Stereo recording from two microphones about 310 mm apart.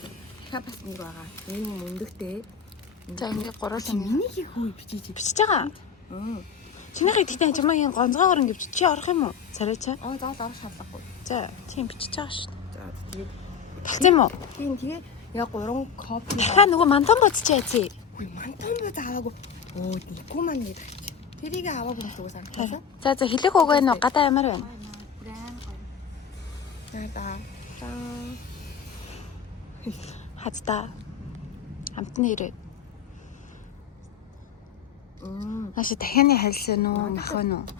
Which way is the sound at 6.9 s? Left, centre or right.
Left.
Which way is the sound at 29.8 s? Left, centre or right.
Left.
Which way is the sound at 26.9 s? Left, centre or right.
Left.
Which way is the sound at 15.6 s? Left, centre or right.
Left.